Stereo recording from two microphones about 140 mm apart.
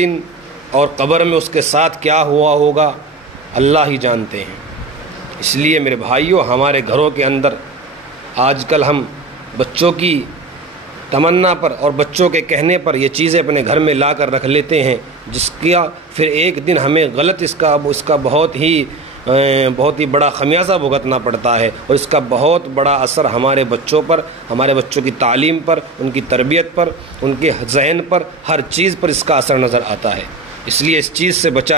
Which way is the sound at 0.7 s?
50° right (ahead or behind).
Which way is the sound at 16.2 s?
50° right (ahead or behind).